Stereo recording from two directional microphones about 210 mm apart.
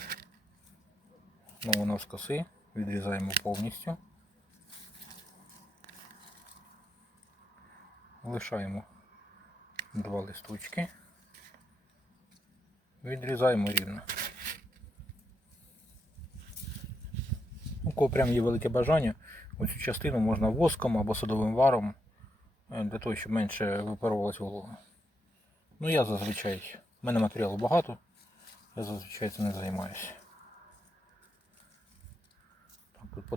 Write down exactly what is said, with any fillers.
Ну, воно з коси, відрізаємо повністю. Лишаємо два листочки. Відрізаємо рівно. У кого прям є велике бажання, оцю частину можна воском або садовим варом, для того, щоб менше випарувалась волога. Ну я зазвичай, в мене матеріалу багато, я зазвичай це не займаюся. Так, тут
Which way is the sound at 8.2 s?
5° left (ahead or behind).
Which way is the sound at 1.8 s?
5° left (ahead or behind).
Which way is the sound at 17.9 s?
10° left (ahead or behind).